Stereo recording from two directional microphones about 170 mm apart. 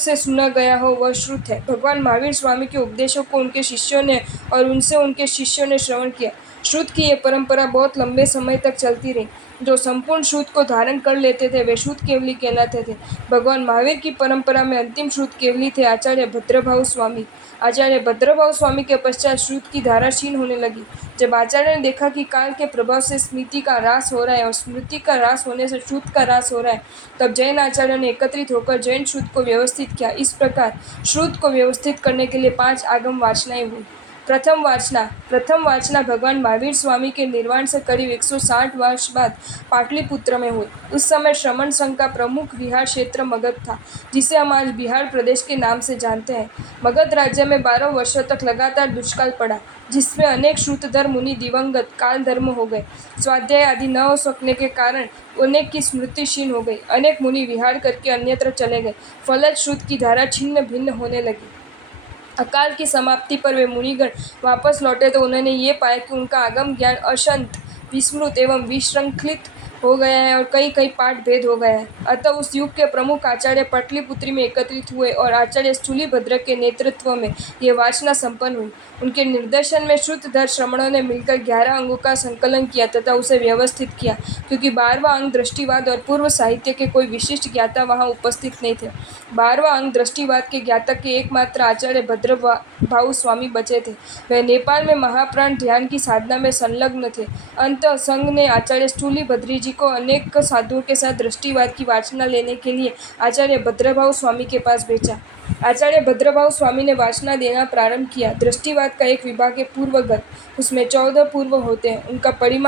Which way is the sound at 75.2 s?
30° right (ahead or behind).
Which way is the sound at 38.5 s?
30° right (ahead or behind).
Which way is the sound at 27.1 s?
30° right (ahead or behind).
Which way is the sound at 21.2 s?
30° right (ahead or behind).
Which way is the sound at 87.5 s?
35° right (ahead or behind).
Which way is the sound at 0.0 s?
30° right (ahead or behind).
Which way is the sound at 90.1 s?
30° right (ahead or behind).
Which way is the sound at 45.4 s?
30° right (ahead or behind).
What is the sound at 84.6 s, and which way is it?
A woman's voice, 30° right (ahead or behind).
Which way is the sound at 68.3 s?
30° right (ahead or behind).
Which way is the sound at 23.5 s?
25° right (ahead or behind).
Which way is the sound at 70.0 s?
30° right (ahead or behind).